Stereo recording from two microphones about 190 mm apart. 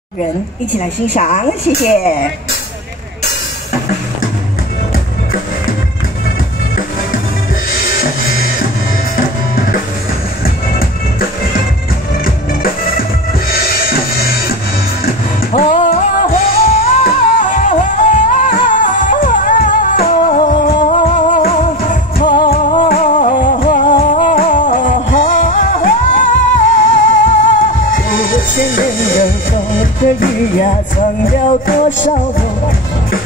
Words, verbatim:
人一起来欣赏，谢谢。千年的风和雨呀，藏了多少梦。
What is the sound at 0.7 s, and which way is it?
A woman's voice, 40° left (ahead or behind).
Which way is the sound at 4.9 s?
50° left (ahead or behind).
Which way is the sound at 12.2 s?
50° left (ahead or behind).